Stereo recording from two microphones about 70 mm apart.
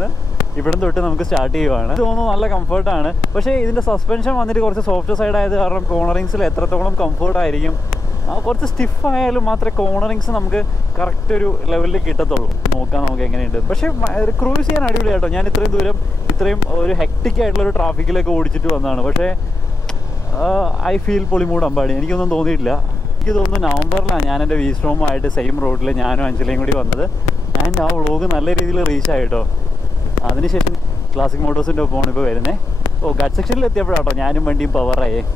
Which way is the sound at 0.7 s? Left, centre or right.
Centre.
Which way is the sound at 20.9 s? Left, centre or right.
Centre.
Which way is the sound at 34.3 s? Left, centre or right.
Centre.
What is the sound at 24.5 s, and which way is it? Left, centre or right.
Speech, centre.